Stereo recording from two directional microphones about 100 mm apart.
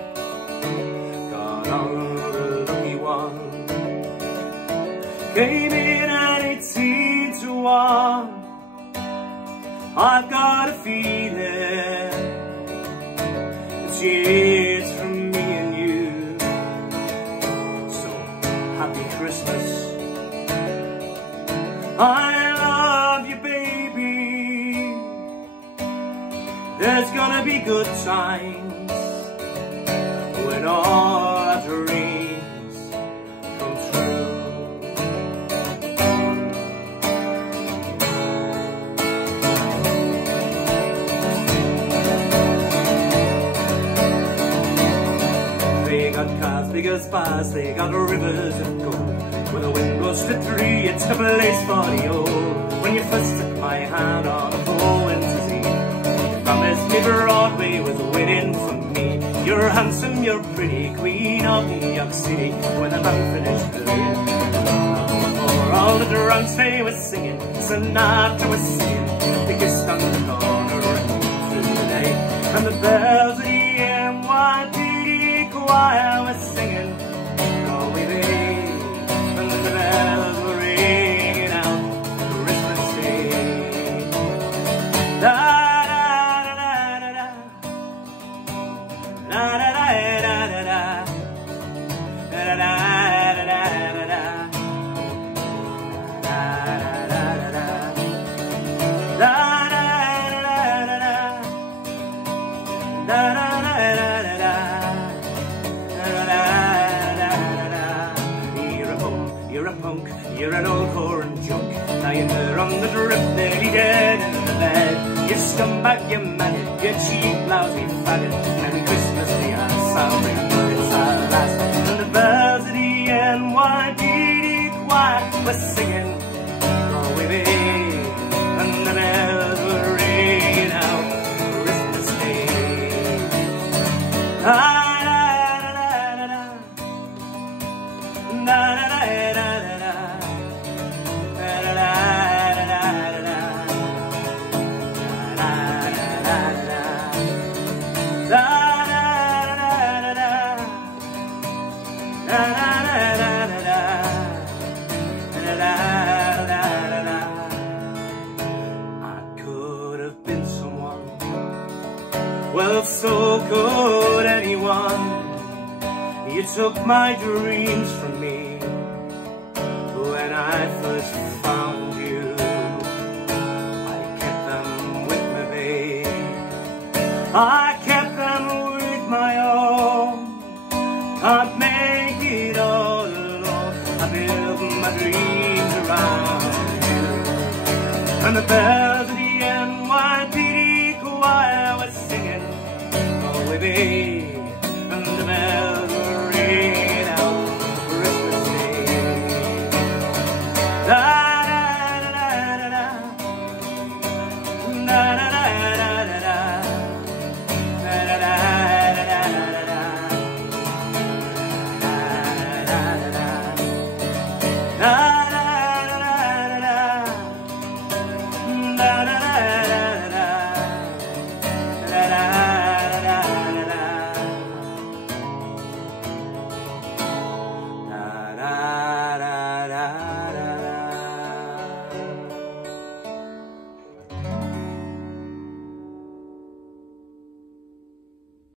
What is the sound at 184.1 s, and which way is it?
Music, 20° right (ahead or behind).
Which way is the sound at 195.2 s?
20° right (ahead or behind).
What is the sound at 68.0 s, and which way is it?
Music, 20° right (ahead or behind).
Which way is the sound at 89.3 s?
20° right (ahead or behind).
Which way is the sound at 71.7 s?
20° right (ahead or behind).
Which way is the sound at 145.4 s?
20° right (ahead or behind).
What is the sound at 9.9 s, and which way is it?
Music, 20° right (ahead or behind).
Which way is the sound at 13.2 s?
20° right (ahead or behind).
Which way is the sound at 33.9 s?
25° right (ahead or behind).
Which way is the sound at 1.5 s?
20° right (ahead or behind).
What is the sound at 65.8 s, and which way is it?
Music, 20° right (ahead or behind).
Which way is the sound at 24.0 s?
20° right (ahead or behind).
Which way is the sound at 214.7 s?
20° right (ahead or behind).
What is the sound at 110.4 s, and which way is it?
Music, 20° right (ahead or behind).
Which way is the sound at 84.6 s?
20° right (ahead or behind).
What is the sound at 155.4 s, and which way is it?
Music, 20° right (ahead or behind).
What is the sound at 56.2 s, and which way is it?
Music, 20° right (ahead or behind).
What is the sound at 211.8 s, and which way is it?
Music, 25° right (ahead or behind).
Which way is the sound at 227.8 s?
20° right (ahead or behind).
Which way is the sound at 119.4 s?
20° right (ahead or behind).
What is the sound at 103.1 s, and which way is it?
Music, 20° right (ahead or behind).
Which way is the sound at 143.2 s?
20° right (ahead or behind).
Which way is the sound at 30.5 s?
20° right (ahead or behind).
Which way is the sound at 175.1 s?
20° right (ahead or behind).